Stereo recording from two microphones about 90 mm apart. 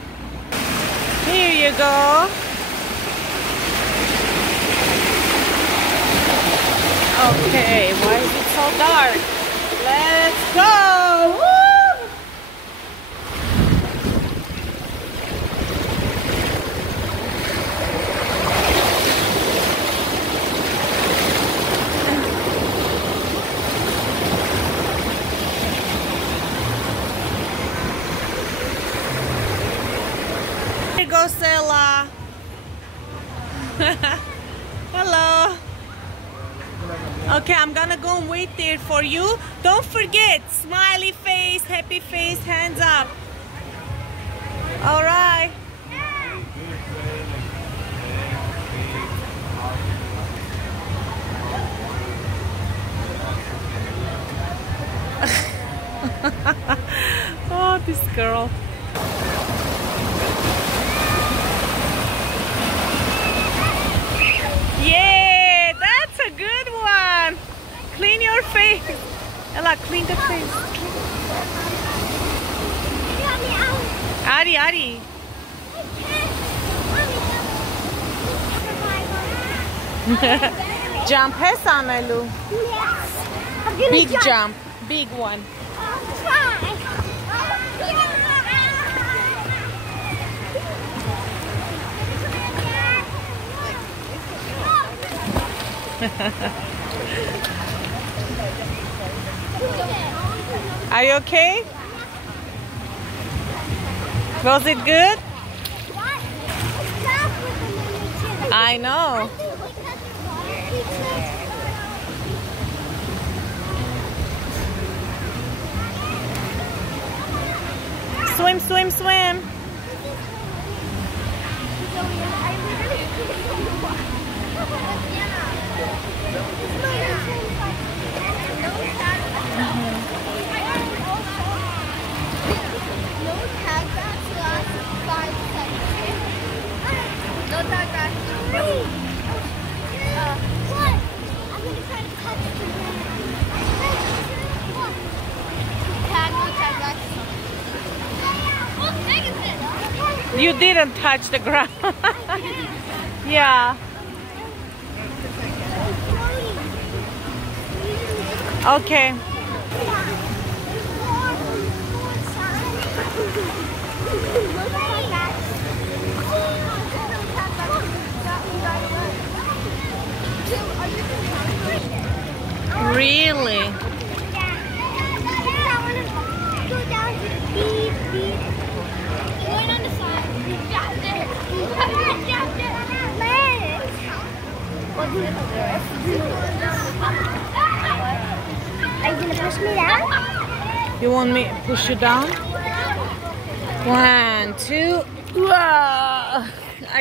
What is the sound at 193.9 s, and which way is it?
Speech, 20° right (ahead or behind).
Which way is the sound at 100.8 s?
40° left (ahead or behind).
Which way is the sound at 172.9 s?
5° left (ahead or behind).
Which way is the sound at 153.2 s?
15° left (ahead or behind).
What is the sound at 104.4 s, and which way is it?
Speech, 30° left (ahead or behind).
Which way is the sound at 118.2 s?
25° left (ahead or behind).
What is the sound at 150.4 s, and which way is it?
Speech, 20° left (ahead or behind).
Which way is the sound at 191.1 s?
10° right (ahead or behind).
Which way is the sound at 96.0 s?
20° left (ahead or behind).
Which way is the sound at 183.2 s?
20° left (ahead or behind).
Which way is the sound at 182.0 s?
Centre (ahead or behind).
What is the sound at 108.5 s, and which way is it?
Speech, 35° left (ahead or behind).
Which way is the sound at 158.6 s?
15° left (ahead or behind).